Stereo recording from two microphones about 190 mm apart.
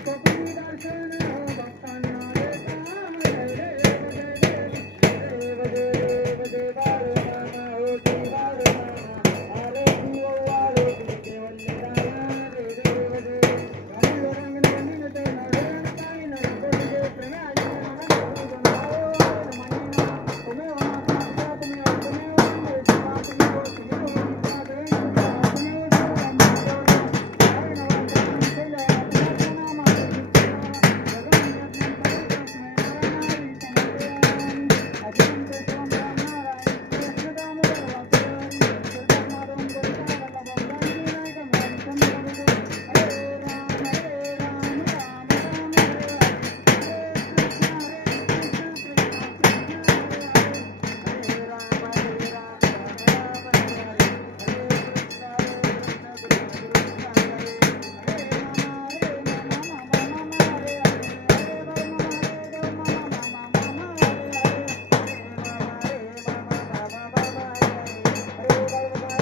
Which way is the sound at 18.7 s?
15° right (ahead or behind).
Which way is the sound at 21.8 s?
15° right (ahead or behind).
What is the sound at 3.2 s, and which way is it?
Music, 60° right (ahead or behind).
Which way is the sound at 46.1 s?
50° left (ahead or behind).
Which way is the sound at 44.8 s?
55° left (ahead or behind).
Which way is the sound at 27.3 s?
35° left (ahead or behind).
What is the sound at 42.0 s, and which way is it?
Cowbell, 60° left (ahead or behind).